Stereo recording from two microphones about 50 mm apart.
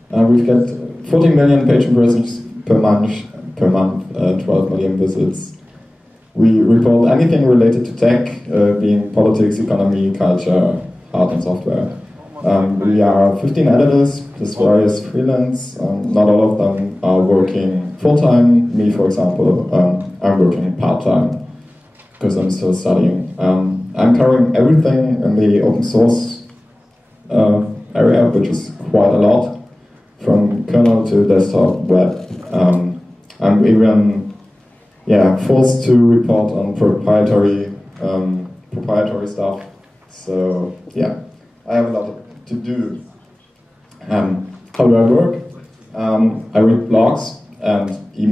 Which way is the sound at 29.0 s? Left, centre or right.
Centre.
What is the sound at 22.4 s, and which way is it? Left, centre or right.
Speech, centre.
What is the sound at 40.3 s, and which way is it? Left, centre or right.
Speech, right.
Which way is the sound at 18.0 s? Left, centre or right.
Centre.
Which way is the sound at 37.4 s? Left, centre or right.
Centre.